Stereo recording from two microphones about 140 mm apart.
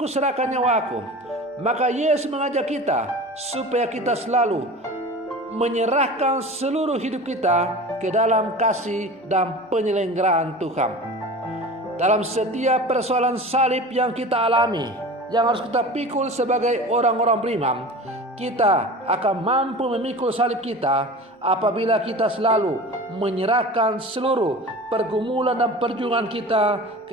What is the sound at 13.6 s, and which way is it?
A woman's voice, 50° right (ahead or behind).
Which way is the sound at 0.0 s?
50° right (ahead or behind).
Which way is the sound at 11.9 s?
55° right (ahead or behind).